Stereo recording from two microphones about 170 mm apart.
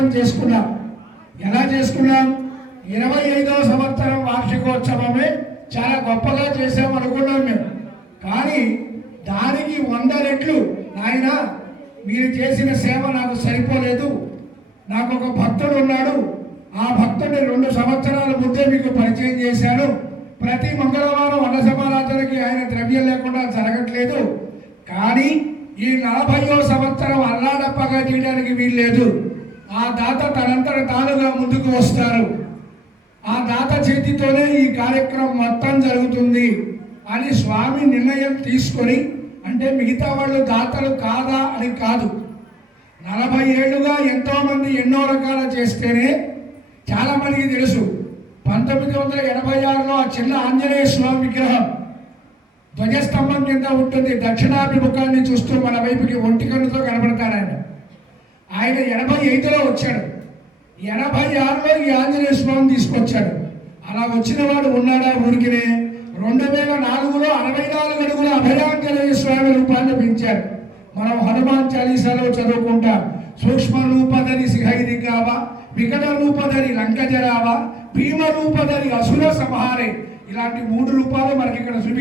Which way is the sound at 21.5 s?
65° right (ahead or behind).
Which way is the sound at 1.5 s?
75° right (ahead or behind).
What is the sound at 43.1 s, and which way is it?
A man's voice, 65° right (ahead or behind).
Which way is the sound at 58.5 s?
60° right (ahead or behind).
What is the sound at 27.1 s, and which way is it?
A man's voice, 65° right (ahead or behind).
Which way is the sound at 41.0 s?
65° right (ahead or behind).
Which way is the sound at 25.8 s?
65° right (ahead or behind).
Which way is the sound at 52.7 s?
60° right (ahead or behind).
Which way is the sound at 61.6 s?
65° right (ahead or behind).